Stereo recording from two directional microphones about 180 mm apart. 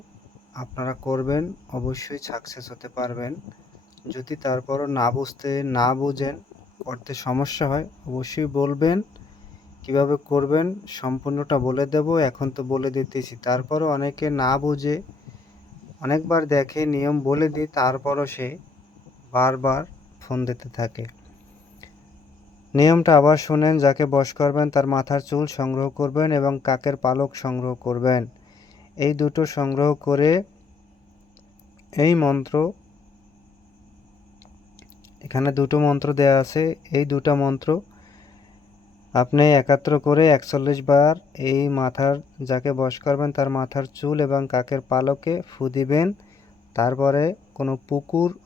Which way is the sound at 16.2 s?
20° left (ahead or behind).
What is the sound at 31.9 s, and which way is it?
Speech, 20° left (ahead or behind).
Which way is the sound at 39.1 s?
20° left (ahead or behind).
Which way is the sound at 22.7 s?
20° left (ahead or behind).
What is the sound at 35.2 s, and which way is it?
Speech, 15° left (ahead or behind).